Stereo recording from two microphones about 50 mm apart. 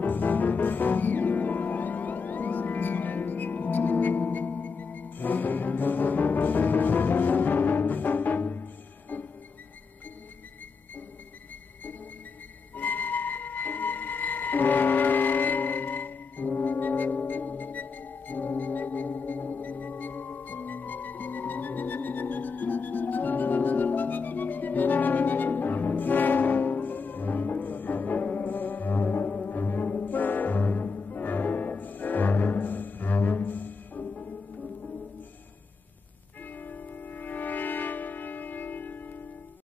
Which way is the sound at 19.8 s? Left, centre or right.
Left.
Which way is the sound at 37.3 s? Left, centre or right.
Left.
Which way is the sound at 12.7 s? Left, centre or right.
Left.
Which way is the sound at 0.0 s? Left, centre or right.
Left.